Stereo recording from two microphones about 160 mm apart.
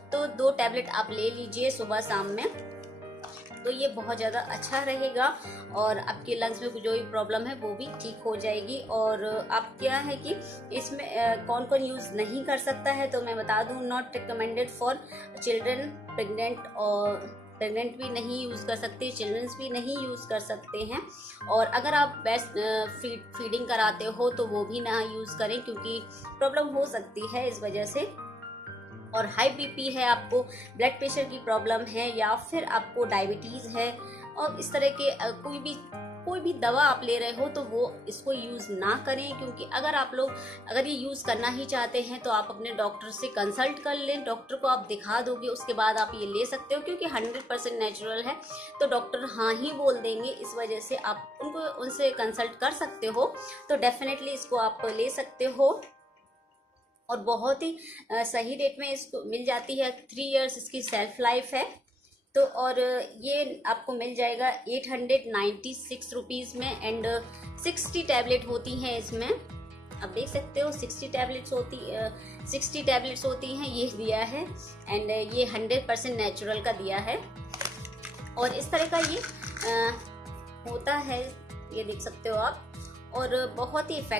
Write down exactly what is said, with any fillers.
तो दो टैबलेट आप ले लीजिए सुबह शाम में, तो ये बहुत ज़्यादा अच्छा रहेगा और आपके लंग्स में जो भी प्रॉब्लम है वो भी ठीक हो जाएगी। और आप क्या है कि इसमें कौन कौन यूज़ नहीं कर सकता है, तो मैं बता दूं, not recommended for children, pregnant और प्रेग्नेंट भी नहीं यूज़ कर सकते, चिल्ड्रंस भी नहीं यूज़ कर सकते हैं। और अगर आप बेस्ट फीड फीडिंग कराते हो तो वो भी ना यूज़ करें, क्योंकि प्रॉब्लम हो सकती है इस वजह से। और हाई बीपी है, आपको ब्लड प्रेशर की प्रॉब्लम है या फिर आपको डायबिटीज़ है और इस तरह के कोई भी कोई भी दवा आप ले रहे हो तो वो इसको यूज़ ना करें। क्योंकि अगर आप लोग अगर ये यूज़ करना ही चाहते हैं तो आप अपने डॉक्टर से कंसल्ट कर लें, डॉक्टर को आप दिखा दोगे, उसके बाद आप ये ले सकते हो, क्योंकि हंड्रेड परसेंट नेचुरल है तो डॉक्टर हाँ ही बोल देंगे। इस वजह से आप उनको उनसे कंसल्ट कर सकते हो, तो डेफिनेटली इसको आप ले सकते हो और बहुत ही सही रेट में इसको मिल जाती है। थ्री इयर्स इसकी सेल्फ लाइफ है, तो और ये आपको मिल जाएगा eight hundred ninety six rupees में। एंड सिक्सटी टैबलेट होती हैं इसमें, आप देख सकते हो सिक्सटी टैबलेट्स होती सिक्सटी टैबलेट्स होती हैं, ये दिया है। एंड ये हंड्रेड परसेंट नेचुरल का दिया है और इस तरह का ये आ, होता है, ये देख सकते हो आप, और बहुत ही इफेक्टिव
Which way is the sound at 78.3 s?
10° right (ahead or behind).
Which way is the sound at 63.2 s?
10° right (ahead or behind).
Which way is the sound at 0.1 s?
5° right (ahead or behind).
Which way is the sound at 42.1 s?
5° right (ahead or behind).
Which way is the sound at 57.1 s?
10° right (ahead or behind).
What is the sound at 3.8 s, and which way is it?
Speech, 10° right (ahead or behind).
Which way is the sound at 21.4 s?
10° right (ahead or behind).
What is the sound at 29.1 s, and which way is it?
Speech, 10° right (ahead or behind).